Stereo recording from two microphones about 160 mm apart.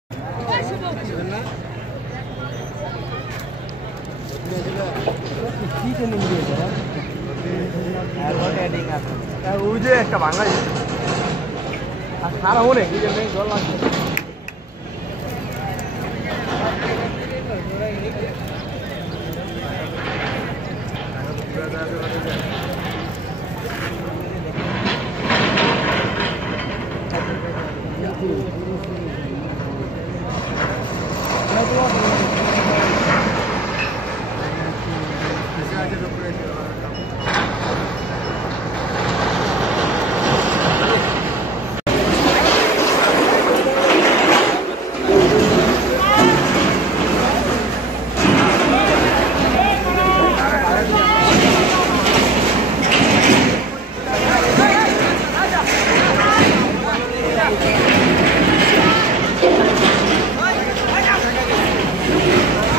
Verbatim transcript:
একটা ভাঙা আর খারাপ হলে কি জন্য জল লাগছে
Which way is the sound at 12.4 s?
30° right (ahead or behind).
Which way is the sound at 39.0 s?
Centre (ahead or behind).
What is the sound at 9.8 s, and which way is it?
Speech, 15° right (ahead or behind).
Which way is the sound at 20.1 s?
5° right (ahead or behind).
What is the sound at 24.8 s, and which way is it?
Train, 10° left (ahead or behind).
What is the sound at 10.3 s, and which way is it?
Music, 20° right (ahead or behind).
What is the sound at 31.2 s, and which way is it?
Vehicle, 30° left (ahead or behind).